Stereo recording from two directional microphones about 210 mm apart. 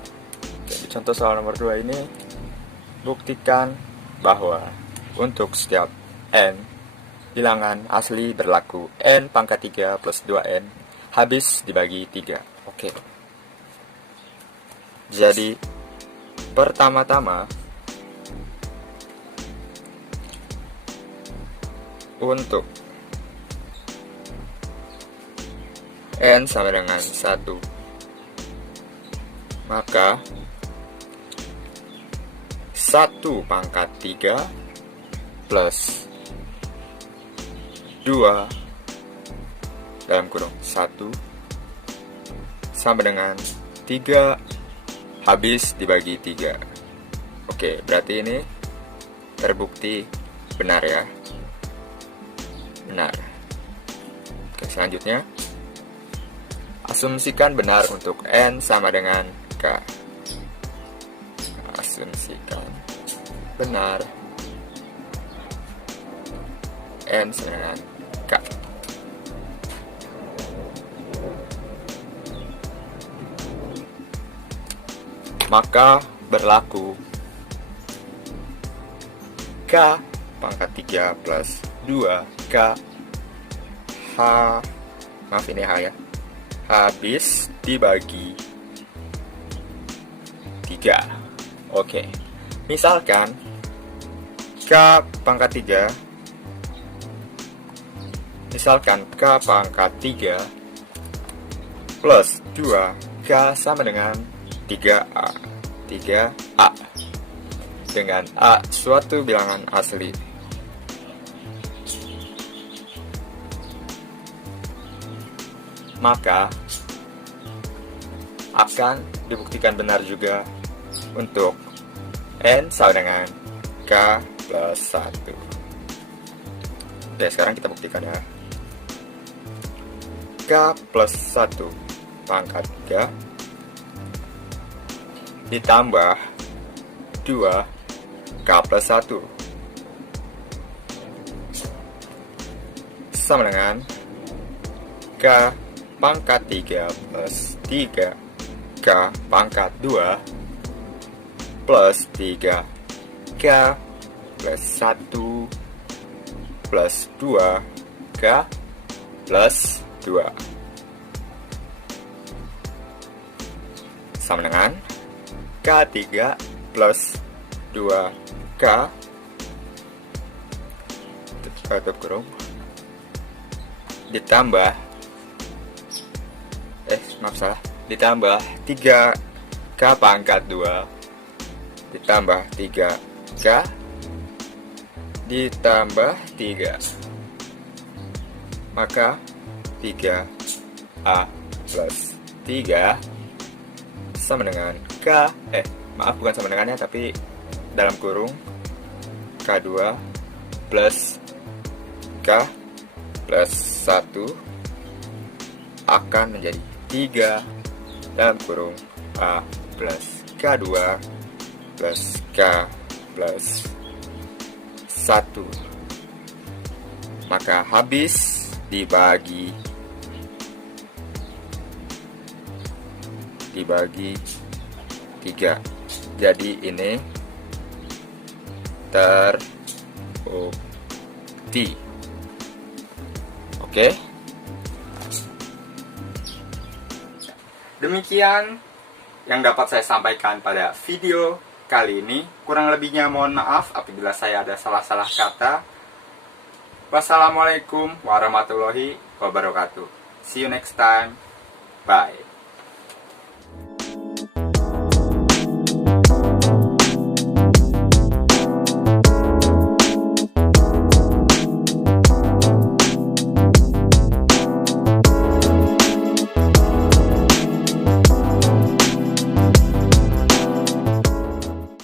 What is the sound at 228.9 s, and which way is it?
Speech, 45° right (ahead or behind).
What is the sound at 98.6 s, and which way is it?
Speech, 40° right (ahead or behind).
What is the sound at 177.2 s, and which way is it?
Speech, 35° right (ahead or behind).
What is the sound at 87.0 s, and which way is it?
Music, 40° right (ahead or behind).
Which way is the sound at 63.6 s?
35° right (ahead or behind).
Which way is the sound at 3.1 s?
25° right (ahead or behind).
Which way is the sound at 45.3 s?
35° right (ahead or behind).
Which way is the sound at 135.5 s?
30° right (ahead or behind).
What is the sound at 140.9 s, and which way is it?
Music, centre (ahead or behind).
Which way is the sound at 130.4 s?
35° right (ahead or behind).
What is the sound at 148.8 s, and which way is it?
Speech, 35° right (ahead or behind).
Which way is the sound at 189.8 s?
35° right (ahead or behind).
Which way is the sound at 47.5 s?
35° right (ahead or behind).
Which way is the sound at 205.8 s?
35° right (ahead or behind).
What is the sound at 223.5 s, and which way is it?
Speech, 45° right (ahead or behind).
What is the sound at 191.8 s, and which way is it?
Speech, 40° right (ahead or behind).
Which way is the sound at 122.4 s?
30° right (ahead or behind).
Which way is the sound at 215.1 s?
35° right (ahead or behind).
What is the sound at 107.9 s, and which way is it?
Speech, 30° right (ahead or behind).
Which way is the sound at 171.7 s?
35° right (ahead or behind).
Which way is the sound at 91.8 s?
25° right (ahead or behind).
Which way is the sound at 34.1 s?
30° right (ahead or behind).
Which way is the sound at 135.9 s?
35° right (ahead or behind).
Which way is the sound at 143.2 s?
35° right (ahead or behind).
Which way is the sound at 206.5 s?
Centre (ahead or behind).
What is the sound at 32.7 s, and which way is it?
Music, 35° right (ahead or behind).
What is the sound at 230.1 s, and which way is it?
Music, centre (ahead or behind).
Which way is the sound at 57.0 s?
30° right (ahead or behind).